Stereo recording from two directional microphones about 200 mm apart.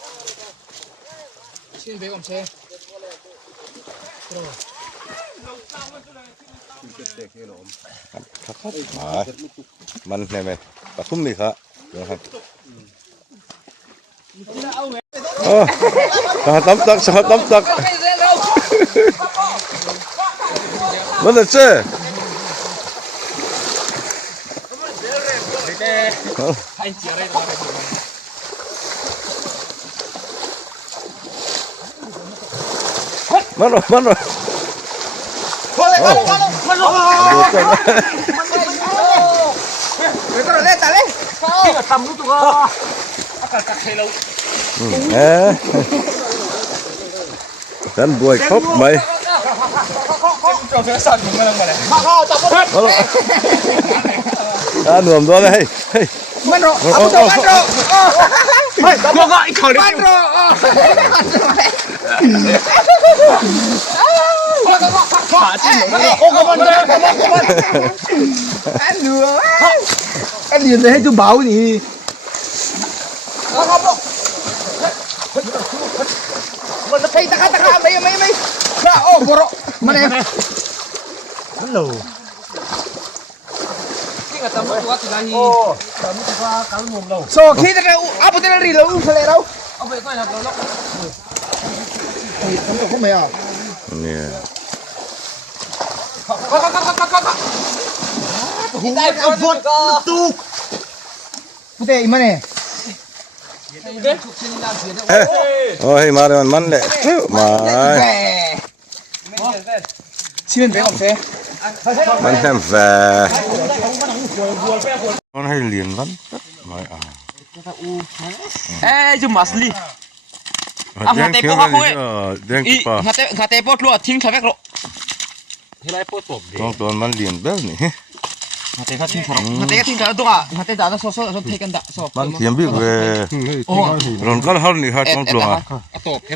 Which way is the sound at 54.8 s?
10° left (ahead or behind).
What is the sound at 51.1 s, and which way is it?
Speech, 5° left (ahead or behind).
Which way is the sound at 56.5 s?
15° left (ahead or behind).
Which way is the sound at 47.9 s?
10° left (ahead or behind).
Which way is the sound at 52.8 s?
25° right (ahead or behind).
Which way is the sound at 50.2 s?
20° right (ahead or behind).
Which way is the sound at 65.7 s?
55° left (ahead or behind).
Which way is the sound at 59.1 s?
Centre (ahead or behind).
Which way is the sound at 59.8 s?
65° left (ahead or behind).